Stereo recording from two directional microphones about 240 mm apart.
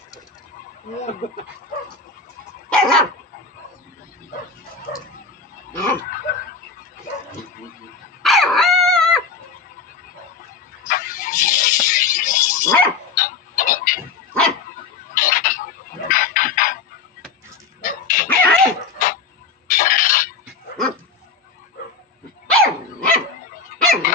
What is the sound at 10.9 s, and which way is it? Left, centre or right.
Music, left.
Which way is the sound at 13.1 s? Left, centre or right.
Left.